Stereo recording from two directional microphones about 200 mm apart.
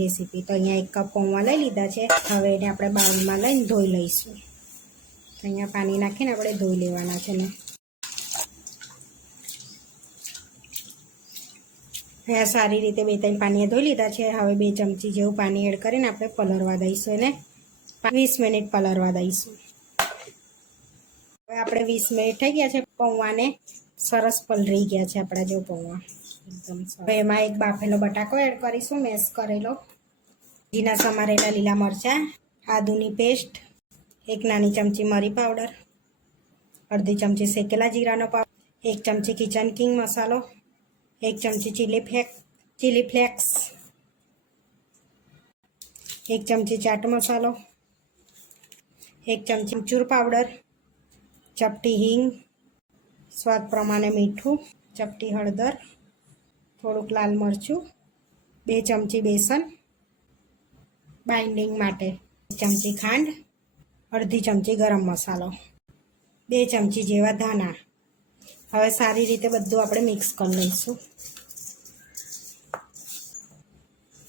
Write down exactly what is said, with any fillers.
Recipe તો અહીંયા એક કપ પૌવા લઈ લીધા છે. હવે એને આપણે બાઉલમાં લઈને ધોઈ લઈશું. તો અહીંયા પાણી નાખીને આપણે ધોઈ લેવાના છે ને અહીંયા સારી રીતે બે ત્રણ પાણીએ ધોઈ લીધા છે. હવે બે ચમચી જેવું પાણી એડ કરીને આપણે પલળવા દઈશું એને વીસ મિનિટ પલળવા દઈશું. હવે આપણે વીસ મિનિટ થઈ ગયા છે. પૌવાને સરસ પલળી ગયા છે આપણા જો પૌવા એકદમ. હવે એમાં એક બાફેલો બટાકો એડ કરીશું, મેશ કરેલો, જીના સમારેલા લીલા મરચાં, આદુની પેસ્ટ, એક નાની ચમચી મરી પાવડર, અડધી ચમચી શેકેલા જીરાનો પાવડર, એક ચમચી કિચન કિંગ મસાલો, એક ચમચી ચીલી ફ્લેક્સ ચીલી ફ્લેક્સ એક ચમચી ચાટ મસાલો, એક ચમચી અમચૂર પાવડર, ચપટી હિંગ, સ્વાદ પ્રમાણે મીઠું, ચપટી હળદર, થોડુંક લાલ મરચું, બે ચમચી બેસન બાઇન્ડિંગ માટે, એક ચમચી ખાંડ, અડધી ચમચી ગરમ મસાલો, બે ચમચી જેવા ધાણા. હવે સારી રીતે બધું આપણે મિક્સ કરી લઈશું.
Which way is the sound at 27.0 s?
55° right (ahead or behind).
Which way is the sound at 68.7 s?
45° right (ahead or behind).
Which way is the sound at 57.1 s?
55° right (ahead or behind).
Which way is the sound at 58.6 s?
50° right (ahead or behind).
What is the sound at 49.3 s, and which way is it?
A woman's voice, 45° right (ahead or behind).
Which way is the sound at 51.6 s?
45° right (ahead or behind).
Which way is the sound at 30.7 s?
45° right (ahead or behind).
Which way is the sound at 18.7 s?
45° right (ahead or behind).